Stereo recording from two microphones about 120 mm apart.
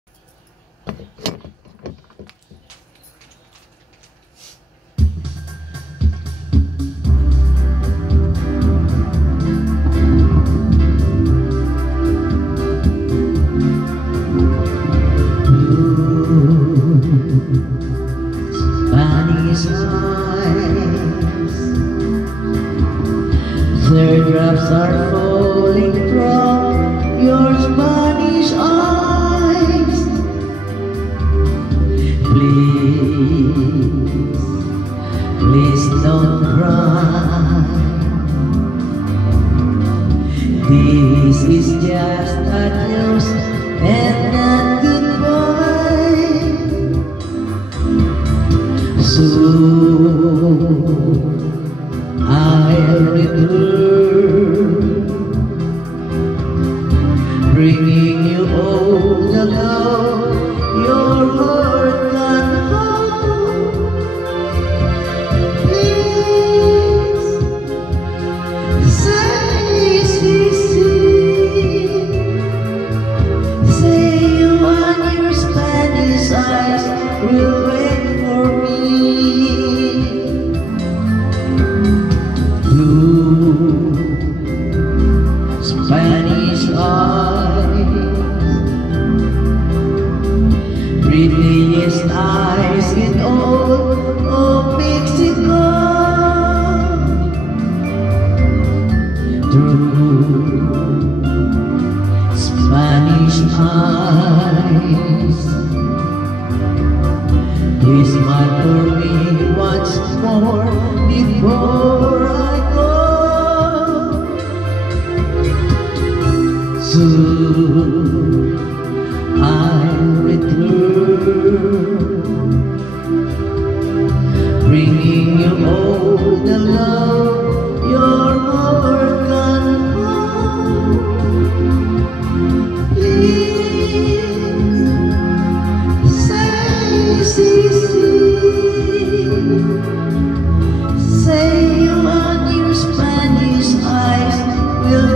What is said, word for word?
Teardrops are falling from your Spanish eyes. Please, please don't cry. This is just adios and not goodbye. Soon I'll return, bringing you all the love your heart can hold. Please say, say, say, say you and your Spanish eyes will wait for me. Spanish eyes, prettiest eyes in all of Mexico. True Spanish eyes, please smile for me once more before I go. Soon I'll return, bringing you all the love your heart can hold. Please say, say, say, say you and your Spanish eyes will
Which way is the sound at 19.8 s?
45° right (ahead or behind).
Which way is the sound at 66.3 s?
10° right (ahead or behind).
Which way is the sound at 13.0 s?
10° right (ahead or behind).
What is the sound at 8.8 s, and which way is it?
Music, 15° right (ahead or behind).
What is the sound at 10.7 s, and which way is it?
Music, 10° right (ahead or behind).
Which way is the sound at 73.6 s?
10° right (ahead or behind).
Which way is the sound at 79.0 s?
10° right (ahead or behind).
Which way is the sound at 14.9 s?
10° right (ahead or behind).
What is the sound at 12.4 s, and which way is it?
Music, 25° right (ahead or behind).